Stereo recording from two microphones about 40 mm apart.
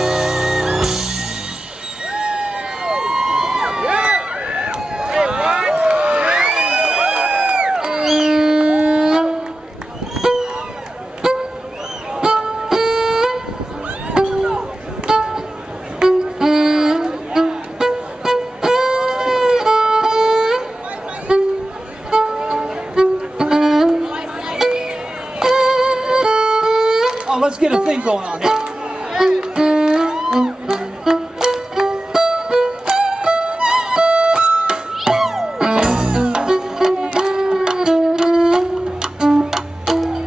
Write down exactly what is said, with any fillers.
Let's get a thing going on here.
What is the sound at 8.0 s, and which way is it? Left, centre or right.
Music, centre.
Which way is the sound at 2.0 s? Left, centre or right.
Right.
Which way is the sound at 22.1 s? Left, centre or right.
Right.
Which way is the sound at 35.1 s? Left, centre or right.
Centre.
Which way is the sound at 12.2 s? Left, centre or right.
Right.